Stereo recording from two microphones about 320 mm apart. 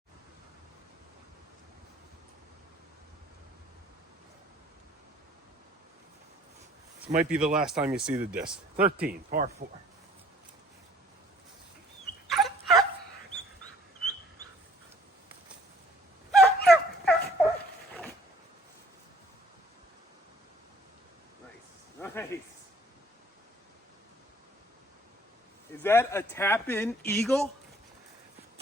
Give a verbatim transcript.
This might be the last time you see the disc. thirteen, par four. Nice, nice. Is that a tap-in eagle?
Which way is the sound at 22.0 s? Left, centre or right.
Centre.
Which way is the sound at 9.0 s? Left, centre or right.
Right.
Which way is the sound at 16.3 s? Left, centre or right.
Centre.